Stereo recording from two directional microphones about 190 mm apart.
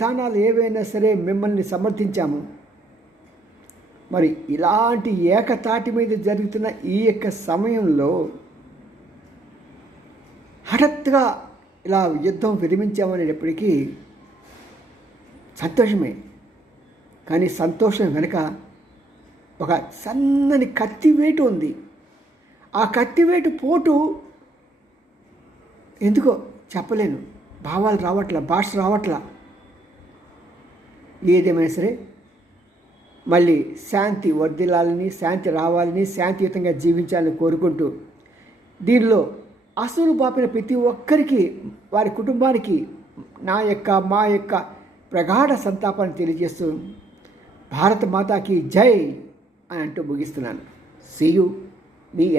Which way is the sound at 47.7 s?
15° right (ahead or behind).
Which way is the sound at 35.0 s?
15° right (ahead or behind).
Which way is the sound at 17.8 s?
15° right (ahead or behind).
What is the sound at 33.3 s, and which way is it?
A woman's voice, 10° right (ahead or behind).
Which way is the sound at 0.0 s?
15° right (ahead or behind).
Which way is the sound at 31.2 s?
15° right (ahead or behind).